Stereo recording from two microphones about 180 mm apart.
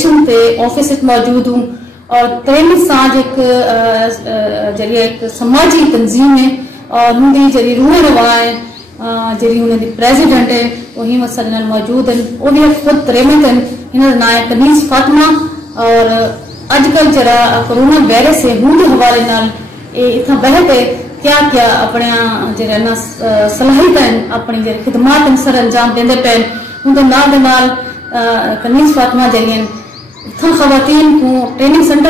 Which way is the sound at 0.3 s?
15° right (ahead or behind).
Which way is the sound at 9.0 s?
15° right (ahead or behind).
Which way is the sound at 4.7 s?
15° right (ahead or behind).